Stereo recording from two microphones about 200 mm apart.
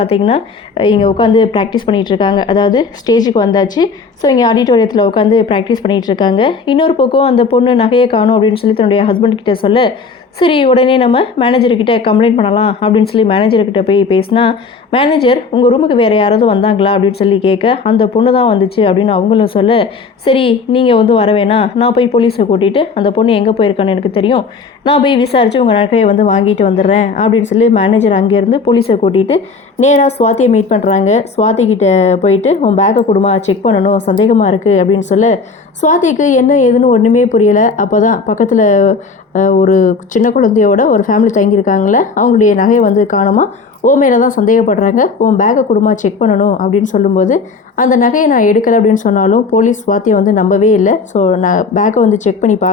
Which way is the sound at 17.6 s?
30° left (ahead or behind).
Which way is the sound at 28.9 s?
30° left (ahead or behind).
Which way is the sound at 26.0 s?
35° left (ahead or behind).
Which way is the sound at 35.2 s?
40° left (ahead or behind).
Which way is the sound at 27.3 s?
70° left (ahead or behind).